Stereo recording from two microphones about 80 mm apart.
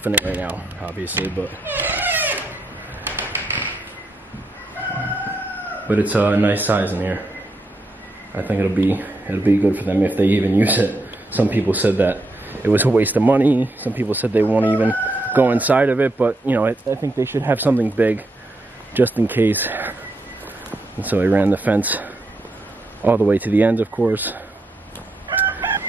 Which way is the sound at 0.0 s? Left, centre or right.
Right.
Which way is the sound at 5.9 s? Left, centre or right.
Right.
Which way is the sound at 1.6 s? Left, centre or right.
Right.